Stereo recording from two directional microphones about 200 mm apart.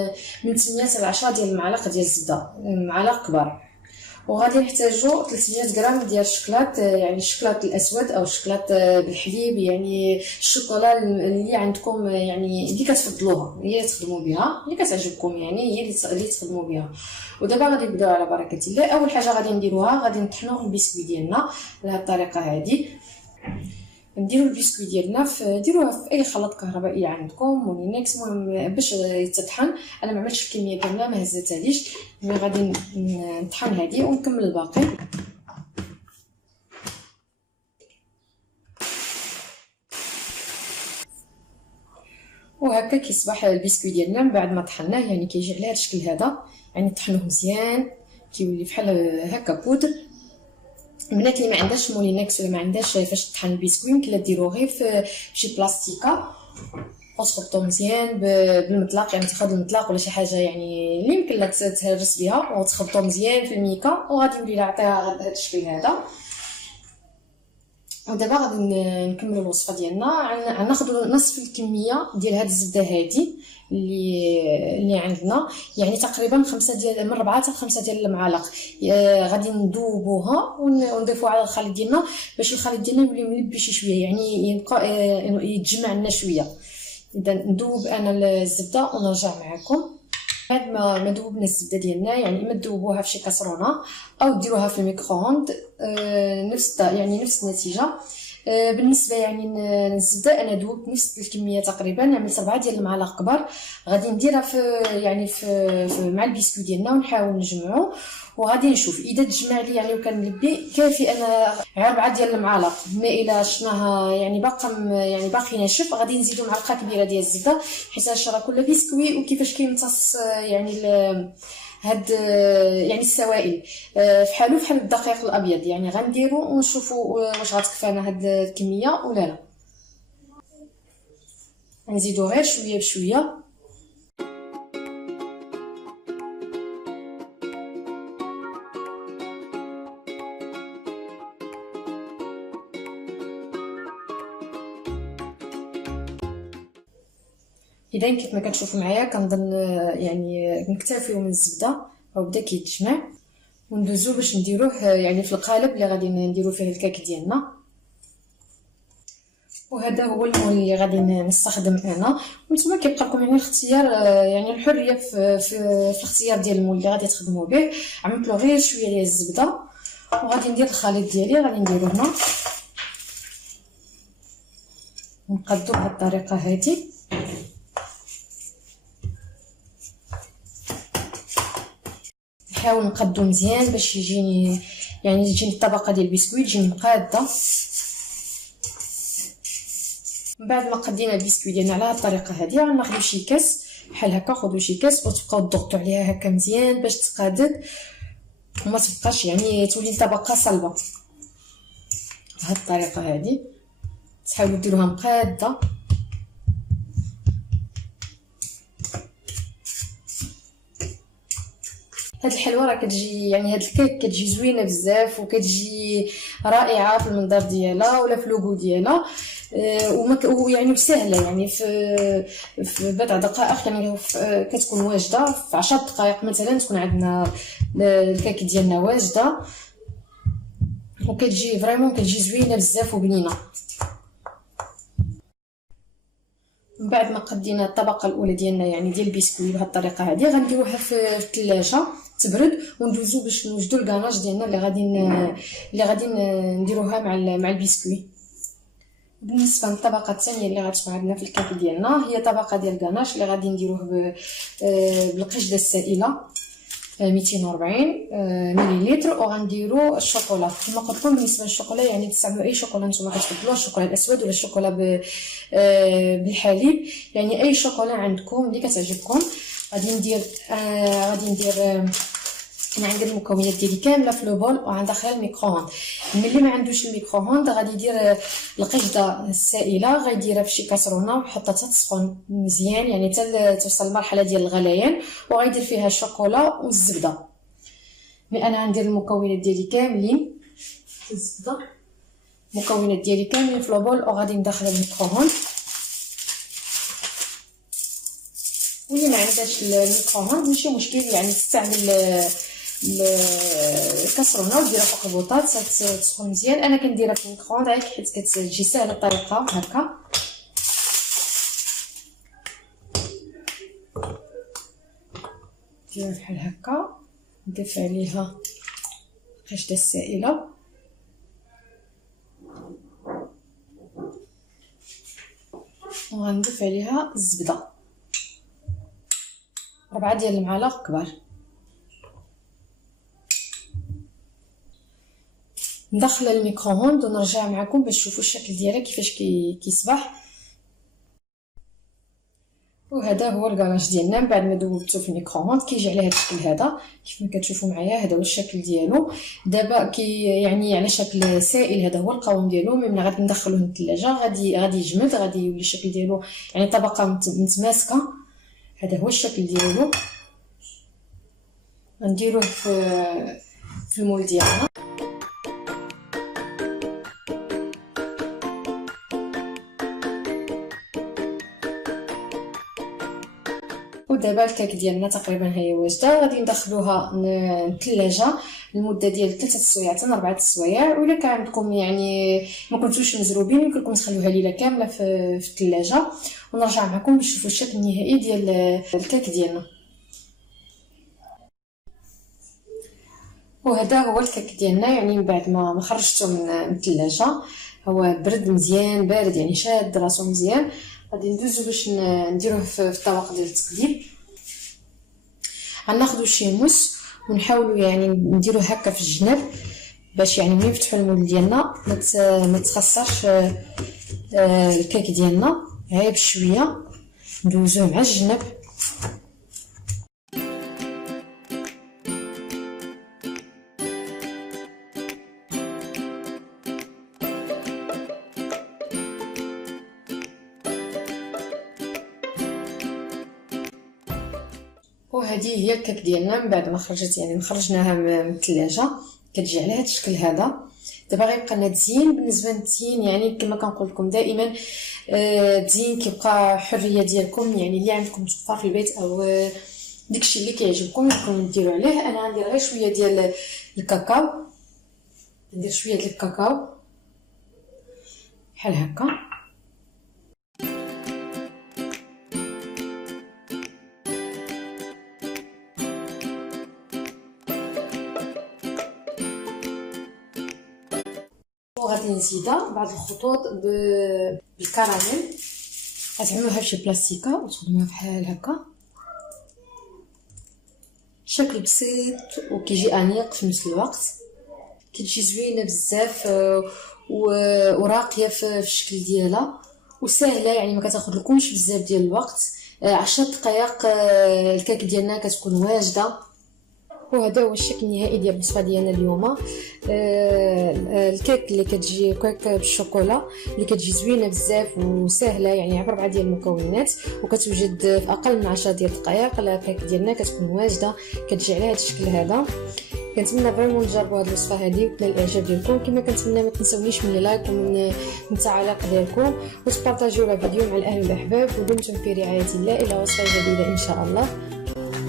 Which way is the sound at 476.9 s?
30° left (ahead or behind).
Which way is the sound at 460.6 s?
Centre (ahead or behind).